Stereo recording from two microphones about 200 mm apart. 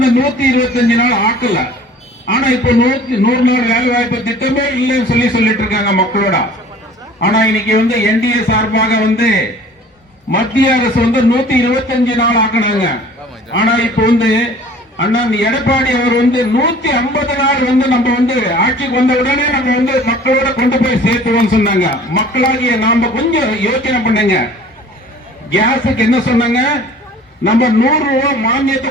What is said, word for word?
நூத்தி இருபத்தி அஞ்சு நாள் ஆக்கல. ஆனா இப்ப நூத்தி நூறு நாள் வேலை வாய்ப்பு திட்டமே இல்லைன்னு சொல்லி சொல்லிட்டு இருக்காங்க மக்களோட. ஆனா இன்னைக்கு வந்து என்டிஏ சார்பாக வந்து மத்திய அரசு வந்து நூத்தி இருபத்தி அஞ்சு நாள் ஆக்கினாங்க. ஆனா இப்ப வந்து அண்ணா எடப்பாடி அவர் வந்து நூத்தி ஐம்பது நாள் வந்து நம்ம வந்து ஆட்சிக்கு வந்த உடனே நம்ம வந்து மக்களோட கொண்டு போய் சேர்த்துவோம் சொன்னாங்க. மக்களாகிய நாம கொஞ்சம் யோசனை பண்ணுங்க. கேஸுக்கு என்ன சொன்னாங்க, நம்ம நூறு ரூபாய் மானியத்தை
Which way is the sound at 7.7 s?
55° left (ahead or behind).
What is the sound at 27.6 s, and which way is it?
A man's voice, 45° left (ahead or behind).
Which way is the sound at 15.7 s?
65° left (ahead or behind).